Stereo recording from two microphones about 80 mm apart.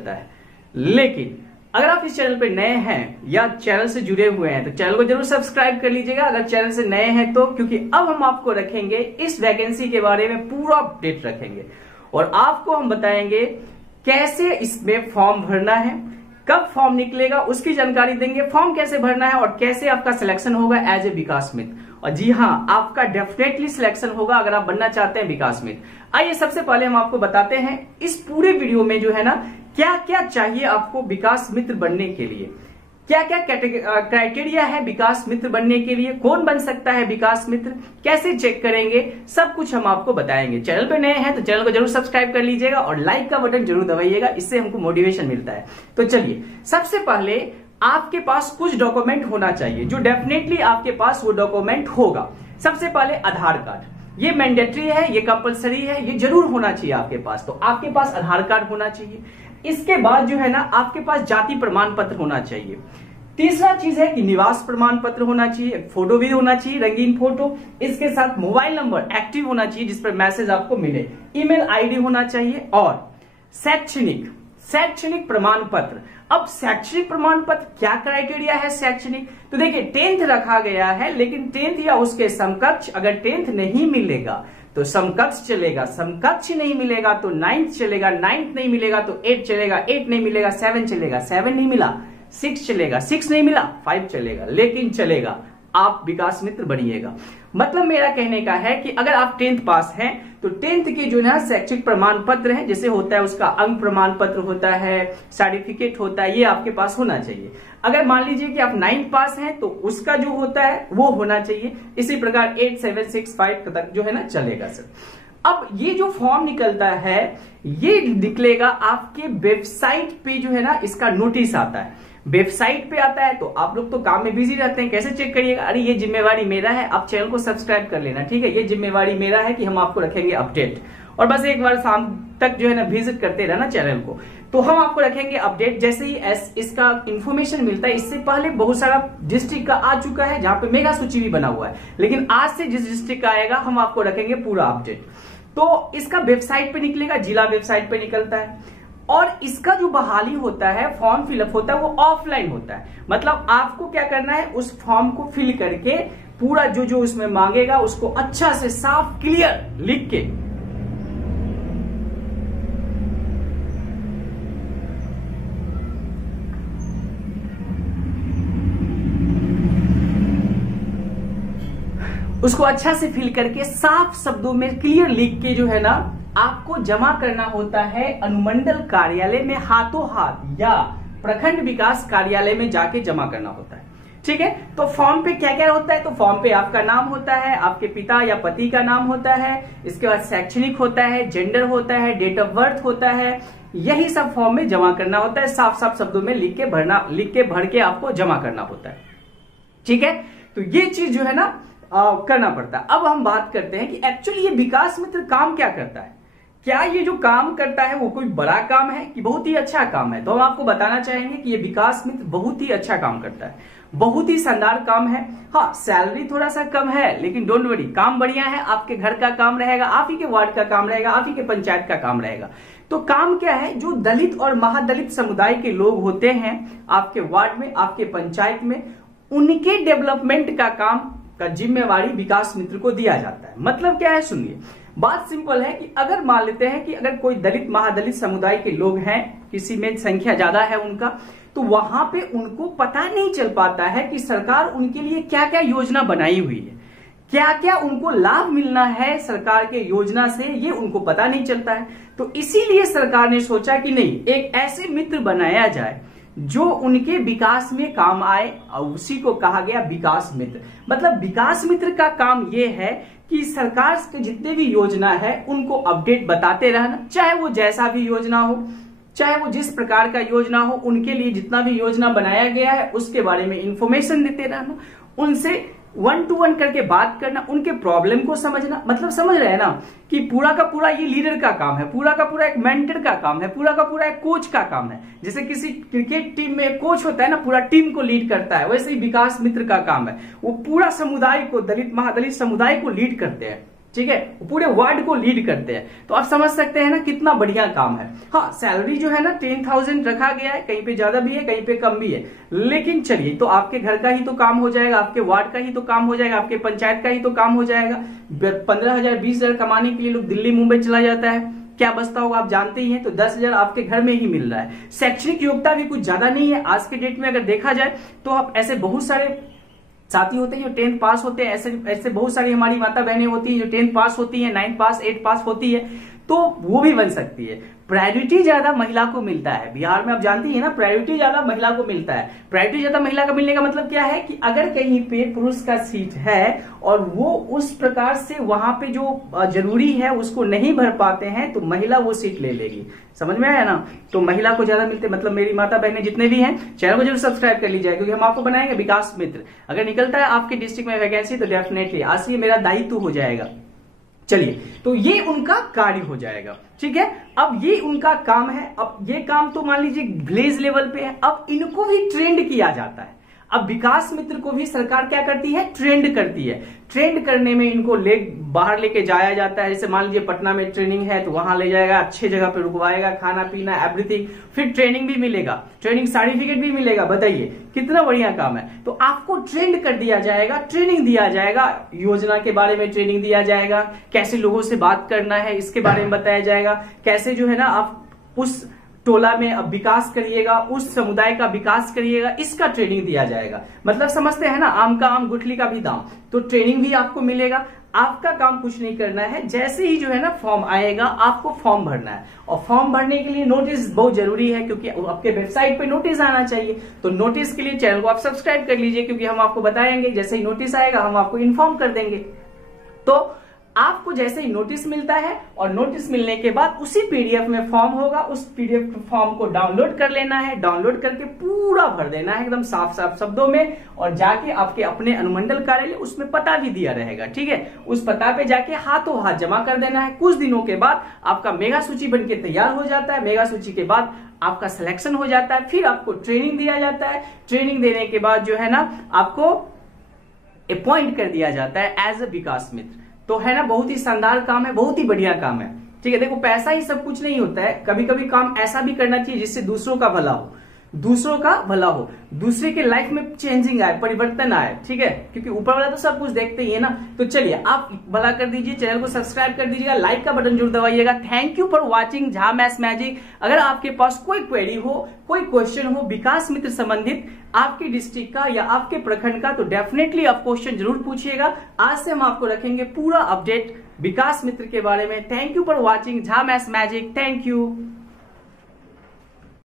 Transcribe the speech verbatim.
है। लेकिन अगर आप इस चैनल पे नए हैं या चैनल से जुड़े हुए हैं तो चैनल को जरूर सब्सक्राइब कर लीजिएगा अगर चैनल से नए हैं तो, क्योंकि अब हम आपको रखेंगे इस वैकेंसी के बारे में पूरा अपडेट रखेंगे और आपको हम बताएंगे कैसे इसमें फॉर्म भरना है, कब फॉर्म निकलेगा उसकी जानकारी देंगे, फॉर्म कैसे भरना है और कैसे आपका सिलेक्शन होगा एज ए विकास मित्र। और जी हाँ, आपका डेफिनेटली सिलेक्शन होगा अगर आप बनना चाहते हैं विकास मित्र। आइए सबसे पहले हम आपको बताते हैं इस पूरे वीडियो में जो है ना क्या क्या चाहिए आपको विकास मित्र बनने के लिए, क्या क्या क्राइटेरिया है विकास मित्र बनने के लिए, कौन बन सकता है विकास मित्र, कैसे चेक करेंगे, सब कुछ हम आपको बताएंगे। चैनल पे नए हैं तो चैनल को जरूर सब्सक्राइब कर लीजिएगा और लाइक का बटन जरूर दबाइएगा, इससे हमको मोटिवेशन मिलता है। तो चलिए, सबसे पहले आपके पास कुछ डॉक्यूमेंट होना चाहिए जो डेफिनेटली आपके पास वो डॉक्यूमेंट होगा। सबसे पहले आधार कार्ड, ये मैंडेटरी है, ये कंपलसरी है, ये जरूर होना चाहिए आपके पास। तो आपके पास आधार कार्ड होना चाहिए। इसके बाद जो है ना आपके पास जाति प्रमाण पत्र होना चाहिए। तीसरा चीज है कि निवास प्रमाण पत्र होना चाहिए, फोटो भी होना चाहिए, रंगीन फोटो। इसके साथ मोबाइल नंबर एक्टिव होना चाहिए जिस पर मैसेज आपको मिले, ईमेल आईडी होना चाहिए और शैक्षणिक शैक्षणिक प्रमाण पत्र। अब शैक्षणिक प्रमाण पत्र क्या क्राइटेरिया है शैक्षणिक, तो देखिए टेंथ रखा गया है, लेकिन टेंथ या उसके समकक्ष अगर टेंथ नहीं मिलेगा तो समकक्ष चलेगा, समकक्ष नहीं मिलेगा तो नाइन्थ चलेगा, नाइन्थ नहीं मिलेगा तो एट चलेगा, एट नहीं मिलेगा सेवन चलेगा, सेवन नहीं मिला सिक्स चलेगा, सिक्स नहीं मिला फाइव चलेगा, लेकिन चलेगा आप विकास मित्र बनिएगा। मतलब मेरा कहने का है कि अगर आप टेंथ पास हैं तो टेंथ के जो है शैक्षिक प्रमाण पत्र है, जैसे होता है उसका अंक प्रमाण पत्र होता है, सर्टिफिकेट होता है, ये आपके पास होना चाहिए। अगर मान लीजिए कि आप नाइन्थ पास हैं तो उसका जो होता है वो होना चाहिए। इसी प्रकार एट सेवन सिक्स फाइव तक जो है ना चलेगा सर। अब ये जो फॉर्म निकलता है ये निकलेगा आपके वेबसाइट पे, जो है ना इसका नोटिस आता है, वेबसाइट पे आता है। तो आप लोग तो काम में बिजी रहते हैं, कैसे चेक करिएगा, अरे ये जिम्मेवारी मेरा है, आप चैनल को सब्सक्राइब कर लेना, ठीक है, ये जिम्मेवारी मेरा है कि हम आपको रखेंगे अपडेट। और बस एक बार शाम तक जो है ना विजिट करते रहना चैनल को, तो हम आपको रखेंगे अपडेट। जैसे ही एस, इसका इंफॉर्मेशन मिलता है, इससे पहले बहुत सारा डिस्ट्रिक्ट का आ चुका है जहां पे मेगा सूची भी बना हुआ है, लेकिन आज से जिस डिस्ट्रिक्ट का आएगा हम आपको रखेंगे पूरा अपडेट। तो इसका वेबसाइट पे निकलेगा, जिला वेबसाइट पे निकलता है। और इसका जो बहाली होता है, फॉर्म फिलअप होता है, वो ऑफलाइन होता है। मतलब आपको क्या करना है, उस फॉर्म को फिल करके पूरा जो जो उसमें मांगेगा उसको अच्छा से साफ क्लियर लिख के उसको अच्छा से फिल करके साफ शब्दों में क्लियर लिख के जो है ना आपको जमा करना होता है अनुमंडल कार्यालय में हाथों हाथ या प्रखंड विकास कार्यालय में जाके जमा करना होता है, ठीक है। तो फॉर्म पे क्या क्या होता है, तो फॉर्म पे आपका नाम होता है, आपके पिता या पति का नाम होता है, इसके बाद शैक्षणिक होता है, जेंडर होता है, डेट ऑफ बर्थ होता है, यही सब फॉर्म में जमा करना होता है, साफ साफ शब्दों में लिख के भरना लिख के भर के आपको जमा करना होता है, ठीक है। तो ये चीज जो है ना आ, करना पड़ता है। अब हम बात करते हैं कि एक्चुअली ये विकास मित्र काम क्या करता है, क्या ये जो काम करता है वो कोई बड़ा काम है कि बहुत ही अच्छा काम है। तो हम आपको बताना चाहेंगे कि ये विकास मित्र बहुत ही अच्छा काम करता है, बहुत ही शानदार काम है। हाँ, सैलरी थोड़ा सा कम है, लेकिन डोंट वरी, काम बढ़िया है। आपके घर का काम रहेगा, आप ही के वार्ड का काम रहेगा, आप ही के पंचायत का काम रहेगा। तो काम क्या है, जो दलित और महादलित समुदाय के लोग होते हैं आपके वार्ड में, आपके पंचायत में, उनके डेवलपमेंट का काम का जिम्मेवारी विकास मित्र को दिया जाता है। मतलब क्या है, सुनिए, बात सिंपल है कि अगर मान लेते हैं कि अगर कोई दलित महादलित समुदाय के लोग हैं, किसी में संख्या ज्यादा है उनका, तो वहां पे उनको पता नहीं चल पाता है कि सरकार उनके लिए क्या क्या योजना बनाई हुई है। क्या क्या उनको लाभ मिलना है सरकार के योजना से, ये उनको पता नहीं चलता है। तो इसीलिए सरकार ने सोचा कि नहीं, एक ऐसे मित्र बनाया जाए जो उनके विकास में काम आए, और उसी को कहा गया विकास मित्र। मतलब विकास मित्र का काम यह है कि सरकार के जितने भी योजना है उनको अपडेट बताते रहना, चाहे वो जैसा भी योजना हो, चाहे वो जिस प्रकार का योजना हो, उनके लिए जितना भी योजना बनाया गया है उसके बारे में इंफॉर्मेशन देते रहना, उनसे वन टू वन करके बात करना, उनके प्रॉब्लम को समझना। मतलब समझ रहे हैं ना कि पूरा का पूरा ये लीडर का काम है, पूरा का पूरा एक मेंटर का काम है, पूरा का पूरा एक कोच का काम है। जैसे किसी क्रिकेट टीम में कोच होता है ना, पूरा टीम को लीड करता है, वैसे ही विकास मित्र का काम है, वो पूरा समुदाय को, दलित महादलित समुदाय को लीड करते हैं, ठीक है, पूरे वार्ड को लीड करते हैं। तो आप समझ सकते हैं ना कितना बढ़िया काम है। हाँ, सैलरी जो है ना टेन थाउजेंड रखा गया है, कहीं पे ज्यादा भी है कहीं पे कम भी है, लेकिन चलिए, तो आपके घर का ही तो काम हो जाएगा, आपके वार्ड का ही तो काम हो जाएगा, आपके पंचायत का ही तो काम हो जाएगा। पंद्रह हजार बीस हजार कमाने के लिए लोग दिल्ली मुंबई चला जाता है, क्या बचता होगा आप जानते ही हैं। तो दस हजार आपके घर में ही मिल रहा है। शैक्षणिक योग्यता भी कुछ ज्यादा नहीं है आज के डेट में अगर देखा जाए तो। आप ऐसे बहुत सारे साथी होते हैं जो टेंथ पास होते हैं, ऐसे ऐसे बहुत सारी हमारी माता बहनें होती हैं जो टेंथ पास होती हैं, नाइन्थ पास, एट पास होती है, तो वो भी बन सकती है। प्रायोरिटी ज्यादा महिला को मिलता है बिहार में, आप जानती है ना, प्रायोरिटी ज्यादा महिला को मिलता है। प्रायोरिटी ज्यादा महिला को मिलने का मतलब क्या है कि अगर कहीं पे पुरुष का सीट है और वो उस प्रकार से वहां पे जो जरूरी है उसको नहीं भर पाते हैं तो महिला वो सीट ले लेगी। समझ में आया ना? तो महिला को ज्यादा मिलते, मतलब मेरी माता बहनें जितने भी हैं चैनल को जरूर सब्सक्राइब कर लीजिए, क्योंकि हम आपको बनाएंगे विकास मित्र। अगर निकलता है आपके डिस्ट्रिक्ट में वैकेंसी तो डेफिनेटली आज से मेरा दायित्व हो जाएगा। चलिए, तो ये उनका कार्य हो जाएगा, ठीक है। अब ये उनका काम है। अब ये काम तो मान लीजिए विलेज लेवल पे है, अब इनको भी ट्रेंड किया जाता है। अब विकास मित्र को भी सरकार क्या करती है? ट्रेंड करती है। ट्रेंड करने में इनको ले बाहर लेके जाया जाता है। जैसे मान लीजिए पटना में ट्रेनिंग है तो वहां ले जाएगा, अच्छे जगह पे रुकवाएगा, खाना पीना एवरीथिंग, फिर ट्रेनिंग भी मिलेगा, ट्रेनिंग सर्टिफिकेट भी मिलेगा। बताइए कितना बढ़िया काम है। तो आपको ट्रेंड कर दिया जाएगा, ट्रेनिंग दिया जाएगा, योजना के बारे में ट्रेनिंग दिया जाएगा, कैसे लोगों से बात करना है इसके बारे में बताया जाएगा, कैसे जो है ना आप उस टोला में अब विकास करिएगा, उस समुदाय का विकास करिएगा, इसका ट्रेनिंग दिया जाएगा। मतलब समझते हैं ना, आम का आम गुठली का भी दाम। तो ट्रेनिंग भी आपको मिलेगा। आपका काम कुछ नहीं करना है, जैसे ही जो है ना फॉर्म आएगा आपको फॉर्म भरना है, और फॉर्म भरने के लिए नोटिस बहुत जरूरी है, क्योंकि आपके वेबसाइट पे नोटिस आना चाहिए। तो नोटिस के लिए चैनल को आप सब्सक्राइब कर लीजिए, क्योंकि हम आपको बताएंगे, जैसे ही नोटिस आएगा हम आपको इन्फॉर्म कर देंगे। तो आपको जैसे ही नोटिस मिलता है और नोटिस मिलने के बाद उसी पीडीएफ में फॉर्म होगा, उस पीडीएफ फॉर्म को डाउनलोड कर लेना है, डाउनलोड करके पूरा भर देना है एकदम साफ साफ शब्दों में, और जाके आपके अपने अनुमंडल कार्यालय, उसमें पता भी दिया रहेगा, ठीक है, उस पता पे जाके हाथों हाथ जमा कर देना है। कुछ दिनों के बाद आपका मेगा सूची बनके तैयार हो जाता है। मेगा सूची के बाद आपका सिलेक्शन हो जाता है, फिर आपको ट्रेनिंग दिया जाता है। ट्रेनिंग देने के बाद जो है ना आपको अपॉइंट कर दिया जाता है एज अ विकास मित्र। तो है ना, बहुत ही शानदार काम है, बहुत ही बढ़िया काम है, ठीक है। देखो पैसा ही सब कुछ नहीं होता है, कभी कभी काम ऐसा भी करना चाहिए जिससे दूसरों का भला हो, दूसरों का भला हो, दूसरे के लाइफ में चेंजिंग आए, परिवर्तन आए, ठीक है, क्योंकि ऊपर वाला तो सब कुछ देखते ही है ना। तो चलिए आप भला कर दीजिए, चैनल को सब्सक्राइब कर दीजिएगा, लाइक का बटन जरूर दबाइएगा। Thank you for watching Jha maths magic. अगर आपके पास कोई क्वेरी हो, कोई क्वेश्चन हो विकास मित्र संबंधित आपके डिस्ट्रिक्ट का या आपके प्रखंड का, तो डेफिनेटली आप क्वेश्चन जरूर पूछिएगा। आज से हम आपको रखेंगे पूरा अपडेट विकास मित्र के बारे में। Thank you for watching Jha maths magic. Thank you.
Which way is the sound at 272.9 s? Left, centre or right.
Right.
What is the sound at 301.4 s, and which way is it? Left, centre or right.
Speech, right.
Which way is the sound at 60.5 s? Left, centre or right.
Right.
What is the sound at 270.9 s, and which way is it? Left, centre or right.
A woman's voice, right.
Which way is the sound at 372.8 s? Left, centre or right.
Right.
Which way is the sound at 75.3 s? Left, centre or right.
Right.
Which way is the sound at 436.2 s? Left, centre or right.
Right.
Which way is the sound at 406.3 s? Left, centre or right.
Right.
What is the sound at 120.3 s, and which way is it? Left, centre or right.
Speech, right.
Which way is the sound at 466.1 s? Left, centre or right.
Right.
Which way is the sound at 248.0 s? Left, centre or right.
Right.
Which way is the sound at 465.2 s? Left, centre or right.
Right.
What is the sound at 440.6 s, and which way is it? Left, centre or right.
A woman's voice, right.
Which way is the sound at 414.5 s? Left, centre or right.
Right.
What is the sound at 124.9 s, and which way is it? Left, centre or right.
A woman's voice, centre.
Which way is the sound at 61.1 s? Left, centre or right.
Centre.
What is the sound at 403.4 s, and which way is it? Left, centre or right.
A woman's voice, right.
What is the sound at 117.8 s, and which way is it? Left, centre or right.
A woman's voice, right.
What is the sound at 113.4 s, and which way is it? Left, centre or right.
A woman's voice, right.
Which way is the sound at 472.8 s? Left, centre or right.
Right.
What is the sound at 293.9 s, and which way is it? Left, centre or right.
Speech, right.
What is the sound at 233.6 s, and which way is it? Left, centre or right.
Speech, right.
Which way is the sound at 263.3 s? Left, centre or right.
Right.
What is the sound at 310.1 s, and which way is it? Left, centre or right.
Speech, right.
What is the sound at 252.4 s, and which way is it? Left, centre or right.
A woman's voice, right.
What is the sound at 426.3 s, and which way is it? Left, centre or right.
A woman's voice, right.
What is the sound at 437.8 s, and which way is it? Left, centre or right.
A woman's voice, right.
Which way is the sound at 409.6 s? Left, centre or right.
Right.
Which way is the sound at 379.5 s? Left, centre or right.
Right.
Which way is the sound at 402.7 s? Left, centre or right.
Right.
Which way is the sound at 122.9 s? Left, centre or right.
Right.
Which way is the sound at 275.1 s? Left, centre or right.
Right.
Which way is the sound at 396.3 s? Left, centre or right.
Right.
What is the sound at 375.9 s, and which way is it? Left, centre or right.
A woman's voice, right.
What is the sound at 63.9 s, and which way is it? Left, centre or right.
A woman's voice, right.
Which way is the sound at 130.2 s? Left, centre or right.
Right.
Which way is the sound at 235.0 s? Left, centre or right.
Right.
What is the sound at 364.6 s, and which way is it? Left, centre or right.
A woman's voice, right.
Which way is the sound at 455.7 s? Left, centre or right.
Right.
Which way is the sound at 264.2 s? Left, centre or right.
Right.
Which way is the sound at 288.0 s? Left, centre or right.
Right.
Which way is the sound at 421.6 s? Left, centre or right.
Right.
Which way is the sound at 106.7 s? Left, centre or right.
Right.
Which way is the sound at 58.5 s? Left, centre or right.
Right.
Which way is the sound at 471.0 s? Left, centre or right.
Right.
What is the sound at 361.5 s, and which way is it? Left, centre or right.
A man's voice, right.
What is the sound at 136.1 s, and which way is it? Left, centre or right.
A woman's voice, right.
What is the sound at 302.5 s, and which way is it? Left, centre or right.
Speech, right.